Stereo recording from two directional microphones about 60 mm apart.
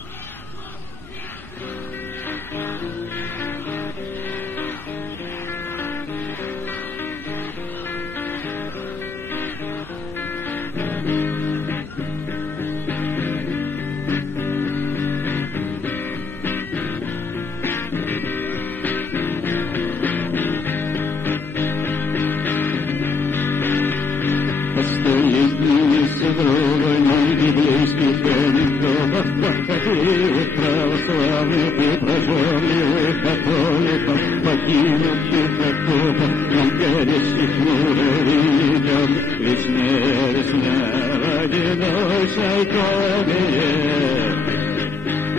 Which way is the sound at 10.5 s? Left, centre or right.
Left.